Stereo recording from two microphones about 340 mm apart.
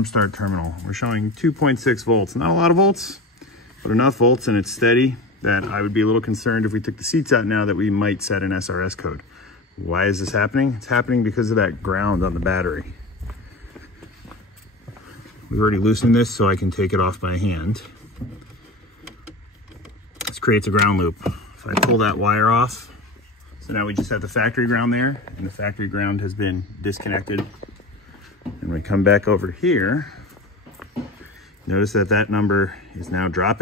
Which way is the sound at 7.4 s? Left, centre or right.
Left.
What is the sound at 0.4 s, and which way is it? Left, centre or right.
Speech, left.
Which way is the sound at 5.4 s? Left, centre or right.
Left.